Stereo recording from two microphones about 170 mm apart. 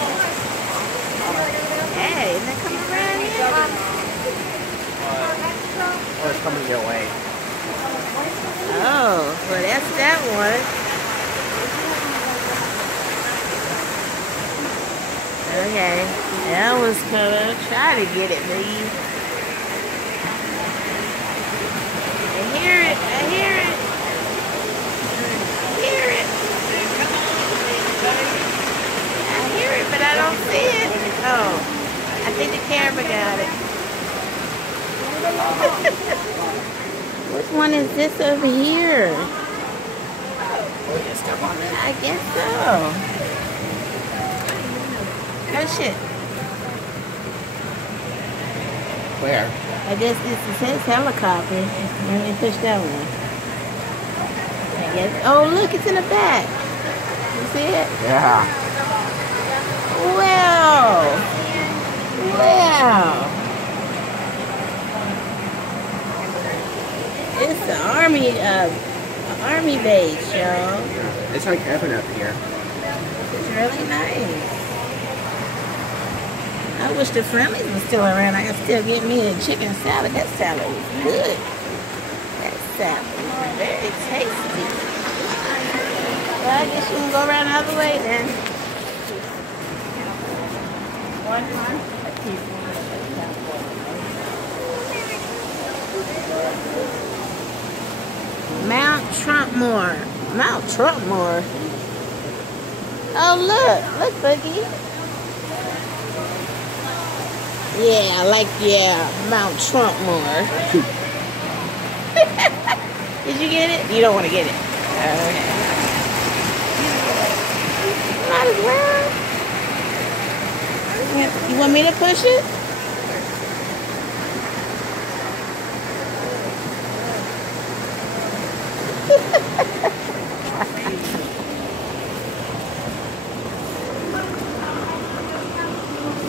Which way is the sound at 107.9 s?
35° left (ahead or behind).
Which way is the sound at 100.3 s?
15° left (ahead or behind).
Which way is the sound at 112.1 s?
10° left (ahead or behind).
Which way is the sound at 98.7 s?
10° left (ahead or behind).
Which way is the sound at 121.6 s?
35° left (ahead or behind).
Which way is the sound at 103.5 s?
15° left (ahead or behind).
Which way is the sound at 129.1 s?
35° left (ahead or behind).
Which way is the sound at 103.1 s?
25° left (ahead or behind).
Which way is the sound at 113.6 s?
5° right (ahead or behind).